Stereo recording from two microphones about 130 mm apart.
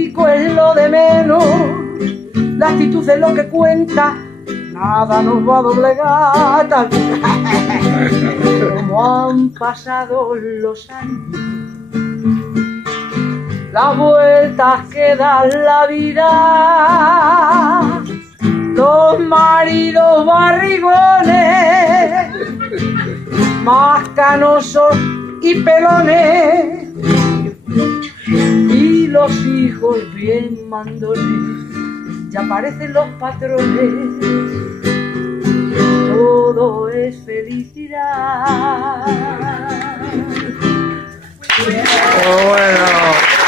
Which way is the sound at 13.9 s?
25° right (ahead or behind).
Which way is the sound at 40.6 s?
45° right (ahead or behind).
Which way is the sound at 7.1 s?
5° right (ahead or behind).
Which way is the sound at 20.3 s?
5° right (ahead or behind).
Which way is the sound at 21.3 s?
20° right (ahead or behind).